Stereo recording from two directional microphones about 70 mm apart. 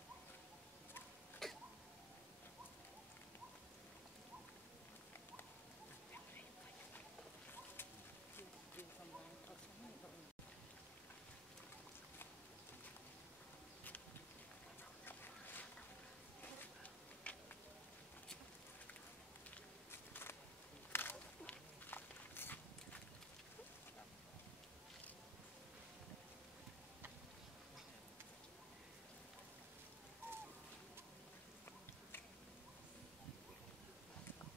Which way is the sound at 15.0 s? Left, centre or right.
Left.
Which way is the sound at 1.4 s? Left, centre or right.
Centre.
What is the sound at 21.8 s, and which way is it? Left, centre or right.
Walk, left.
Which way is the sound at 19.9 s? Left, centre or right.
Left.